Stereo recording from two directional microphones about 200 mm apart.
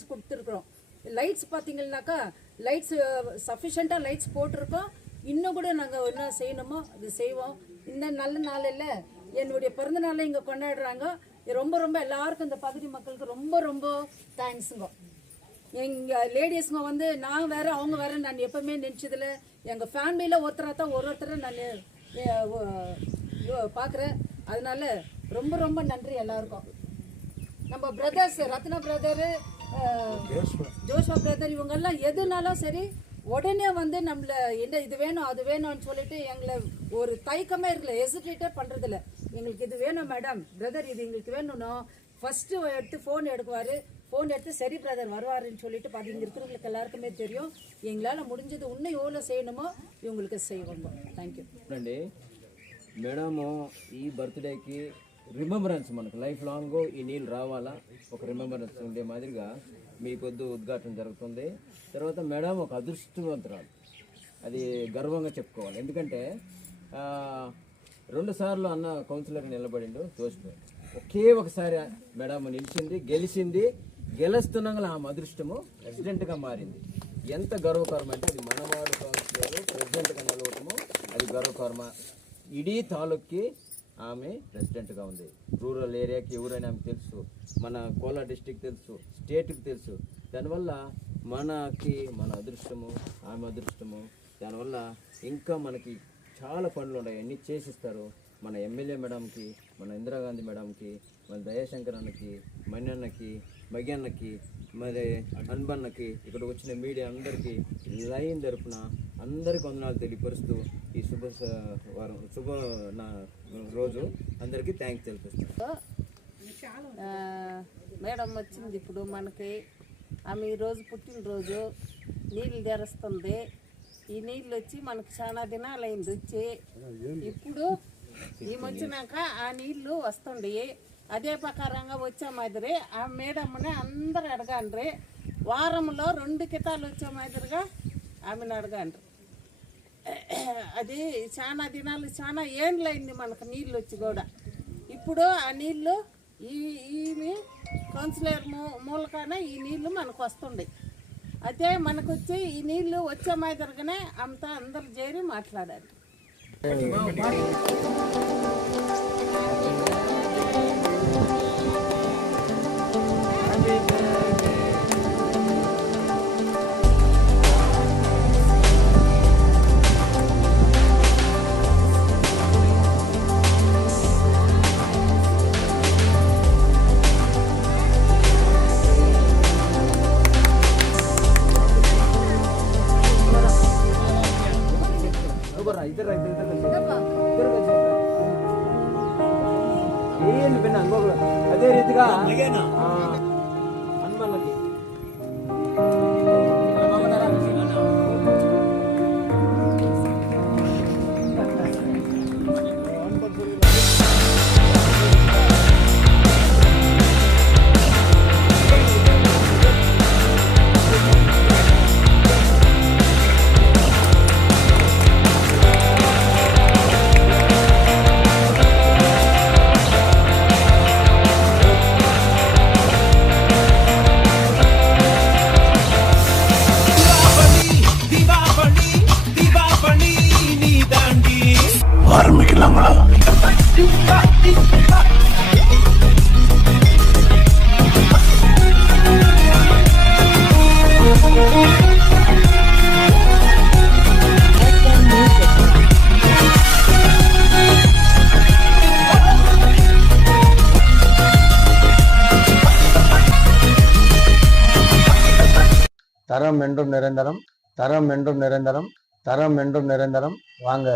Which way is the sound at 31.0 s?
25° right (ahead or behind).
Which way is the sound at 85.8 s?
5° right (ahead or behind).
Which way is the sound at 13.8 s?
Centre (ahead or behind).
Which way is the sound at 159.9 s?
Centre (ahead or behind).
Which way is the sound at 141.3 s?
20° right (ahead or behind).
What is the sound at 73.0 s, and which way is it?
Speech, centre (ahead or behind).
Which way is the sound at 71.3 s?
30° right (ahead or behind).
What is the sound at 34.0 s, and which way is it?
A woman's voice, 25° right (ahead or behind).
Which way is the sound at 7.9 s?
20° right (ahead or behind).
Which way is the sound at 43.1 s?
15° right (ahead or behind).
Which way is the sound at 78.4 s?
55° left (ahead or behind).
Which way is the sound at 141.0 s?
Centre (ahead or behind).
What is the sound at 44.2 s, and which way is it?
A woman's voice, 35° right (ahead or behind).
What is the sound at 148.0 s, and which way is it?
A woman's voice, 20° right (ahead or behind).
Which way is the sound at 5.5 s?
20° right (ahead or behind).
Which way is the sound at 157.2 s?
Centre (ahead or behind).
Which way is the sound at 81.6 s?
5° right (ahead or behind).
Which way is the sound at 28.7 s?
25° right (ahead or behind).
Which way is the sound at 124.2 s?
25° right (ahead or behind).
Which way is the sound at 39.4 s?
10° right (ahead or behind).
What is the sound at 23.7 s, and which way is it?
A woman's voice, 20° right (ahead or behind).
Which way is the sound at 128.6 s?
5° right (ahead or behind).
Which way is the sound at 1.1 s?
20° right (ahead or behind).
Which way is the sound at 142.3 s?
25° right (ahead or behind).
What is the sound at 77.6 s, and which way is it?
Speech, 20° left (ahead or behind).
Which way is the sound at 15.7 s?
20° right (ahead or behind).